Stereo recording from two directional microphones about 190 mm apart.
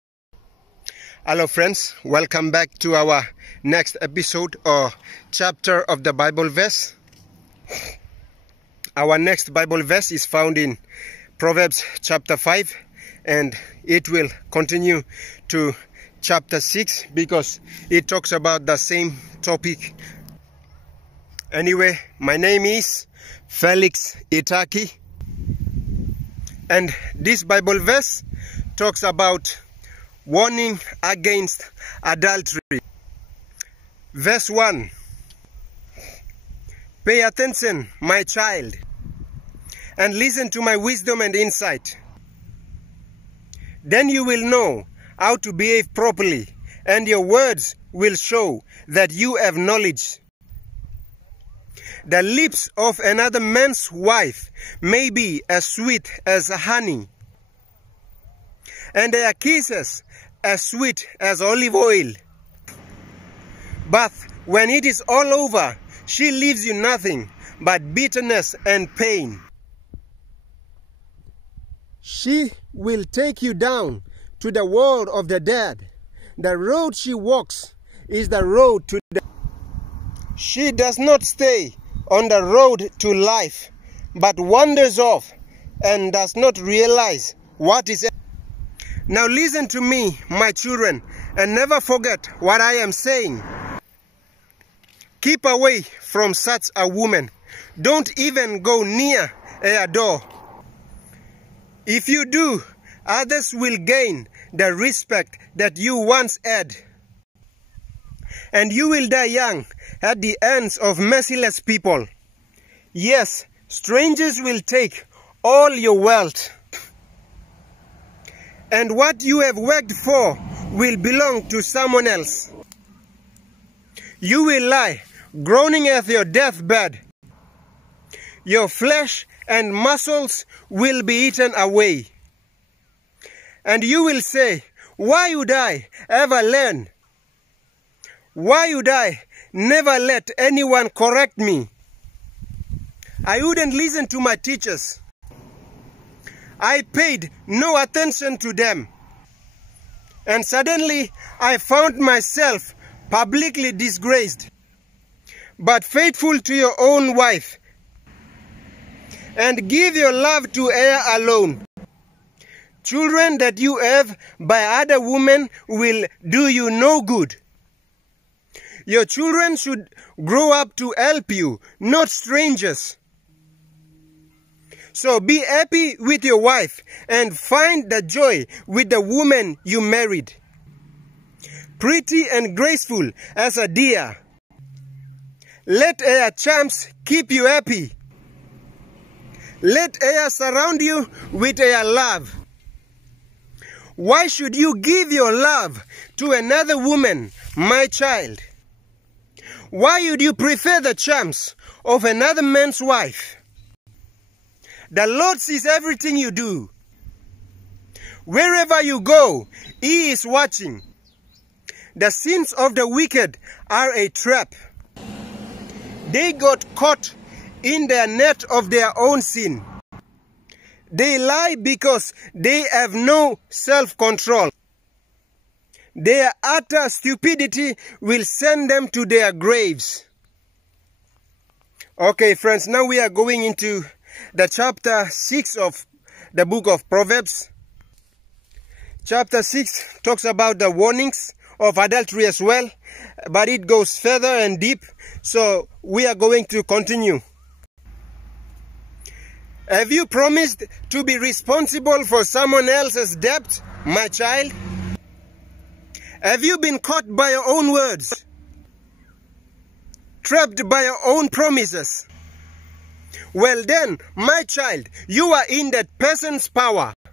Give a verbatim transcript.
Hello friends, welcome back to our next episode or chapter of the Bible verse. Our next Bible verse is found in Proverbs chapter five, and it will continue to chapter six because it talks about the same topic. Anyway, my name is Felix Itaki, and this Bible verse talks about warning against adultery. Verse one. Pay attention, my child, and listen to my wisdom and insight. Then you will know how to behave properly, and your words will show that you have knowledge. The lips of another man's wife may be as sweet as honey, and their kisses as sweet as olive oil. But when it is all over, she leaves you nothing but bitterness and pain. She will take you down to the world of the dead. The road she walks is the road to death. She does not stay on the road to life, but wanders off and does not realize what is. Now listen to me, my children, and never forget what I am saying. Keep away from such a woman. Don't even go near her door. If you do, others will gain the respect that you once had, and you will die young at the hands of merciless people. Yes, strangers will take all your wealth, and what you have worked for will belong to someone else. You will lie groaning at your deathbed. Your flesh and muscles will be eaten away. And you will say, why would I ever learn? Why would I never let anyone correct me? I wouldn't listen to my teachers. I paid no attention to them. And suddenly I found myself publicly disgraced. But faithful to your own wife, and give your love to her alone. Children that you have by other women will do you no good. Your children should grow up to help you, not strangers. So be happy with your wife and find the joy with the woman you married. Pretty and graceful as a deer. Let her charms keep you happy. Let her surround you with her love. Why should you give your love to another woman, my child? Why would you prefer the charms of another man's wife? The Lord sees everything you do. Wherever you go, He is watching. The sins of the wicked are a trap. They got caught in their net of their own sin. They lie because they have no self-control. Their utter stupidity will send them to their graves. Okay, friends, now we are going into the chapter six of the book of Proverbs. Chapter six talks about the warnings of adultery as well, but it goes further and deep, so we are going to continue. Have you promised to be responsible for someone else's debt, my child? Have you been caught by your own words? Trapped by your own promises? Well then, my child, you are in that person's power.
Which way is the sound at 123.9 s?
10° right (ahead or behind).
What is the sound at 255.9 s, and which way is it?
Speech, 10° right (ahead or behind).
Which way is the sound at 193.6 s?
10° right (ahead or behind).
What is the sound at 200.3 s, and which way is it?
Speech, 5° right (ahead or behind).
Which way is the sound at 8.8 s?
10° right (ahead or behind).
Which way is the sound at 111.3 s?
10° right (ahead or behind).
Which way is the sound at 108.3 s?
15° right (ahead or behind).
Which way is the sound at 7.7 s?
10° right (ahead or behind).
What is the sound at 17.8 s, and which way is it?
A man's voice, 10° right (ahead or behind).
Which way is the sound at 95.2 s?
15° right (ahead or behind).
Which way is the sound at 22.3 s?
10° right (ahead or behind).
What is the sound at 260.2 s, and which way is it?
Speech, 10° right (ahead or behind).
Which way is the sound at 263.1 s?
10° right (ahead or behind).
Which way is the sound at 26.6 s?
5° right (ahead or behind).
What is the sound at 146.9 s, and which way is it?
Speech, 10° right (ahead or behind).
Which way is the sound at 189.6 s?
15° right (ahead or behind).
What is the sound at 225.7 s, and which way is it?
A man's voice, 10° right (ahead or behind).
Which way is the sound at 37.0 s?
10° right (ahead or behind).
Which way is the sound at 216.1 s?
5° right (ahead or behind).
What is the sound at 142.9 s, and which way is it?
Speech, 10° right (ahead or behind).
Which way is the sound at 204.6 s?
10° right (ahead or behind).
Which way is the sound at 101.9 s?
10° right (ahead or behind).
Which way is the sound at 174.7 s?
10° right (ahead or behind).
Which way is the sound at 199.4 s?
5° right (ahead or behind).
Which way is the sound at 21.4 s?
10° right (ahead or behind).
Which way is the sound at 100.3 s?
25° right (ahead or behind).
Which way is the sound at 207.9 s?
10° right (ahead or behind).